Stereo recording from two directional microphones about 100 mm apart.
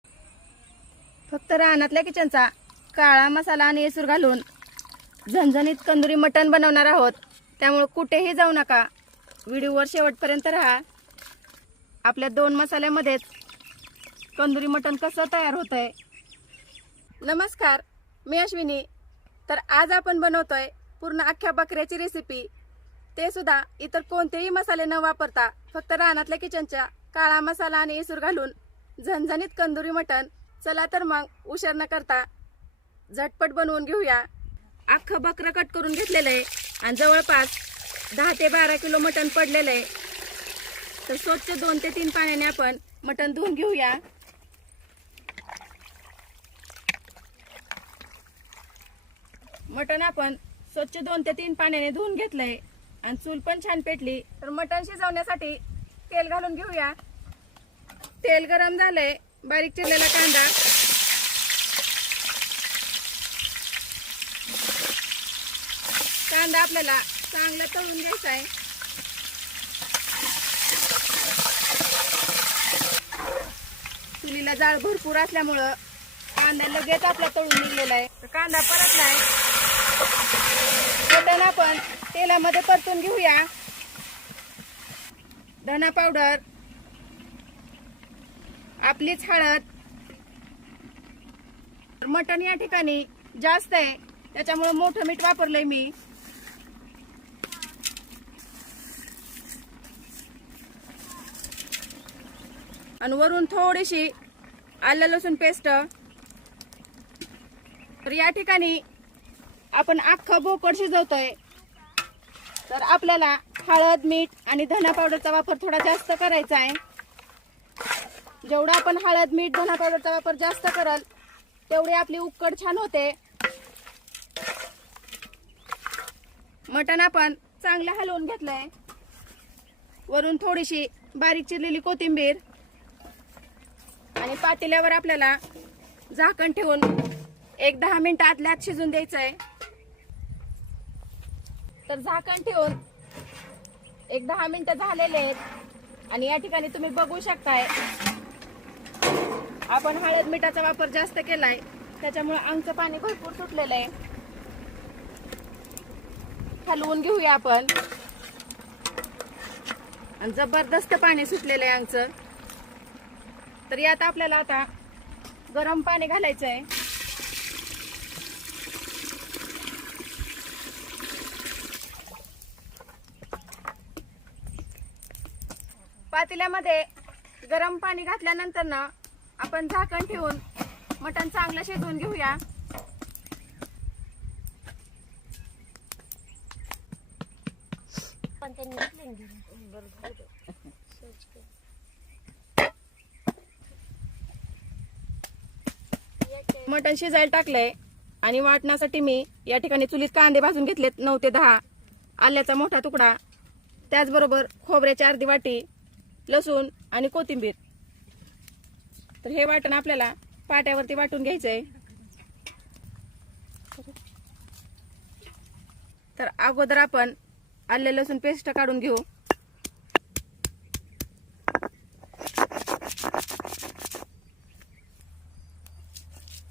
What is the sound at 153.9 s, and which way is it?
Boat, 5° right (ahead or behind).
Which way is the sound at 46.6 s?
Centre (ahead or behind).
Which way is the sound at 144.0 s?
45° right (ahead or behind).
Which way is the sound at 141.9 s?
50° right (ahead or behind).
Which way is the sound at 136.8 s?
Centre (ahead or behind).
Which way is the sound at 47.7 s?
35° left (ahead or behind).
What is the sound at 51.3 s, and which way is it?
Speech, 90° right.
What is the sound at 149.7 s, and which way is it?
Speech, 65° right (ahead or behind).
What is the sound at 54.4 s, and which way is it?
Speech, 25° right (ahead or behind).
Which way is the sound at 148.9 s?
25° right (ahead or behind).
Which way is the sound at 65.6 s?
10° right (ahead or behind).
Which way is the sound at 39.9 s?
10° right (ahead or behind).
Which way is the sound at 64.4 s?
10° right (ahead or behind).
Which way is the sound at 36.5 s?
10° right (ahead or behind).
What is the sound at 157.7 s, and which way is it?
Cutlery, 15° right (ahead or behind).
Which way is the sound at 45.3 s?
5° right (ahead or behind).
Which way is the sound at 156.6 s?
60° right (ahead or behind).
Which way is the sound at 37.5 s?
5° right (ahead or behind).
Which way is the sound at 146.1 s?
55° right (ahead or behind).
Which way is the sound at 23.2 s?
40° right (ahead or behind).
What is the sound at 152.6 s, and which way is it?
Speech, 55° right (ahead or behind).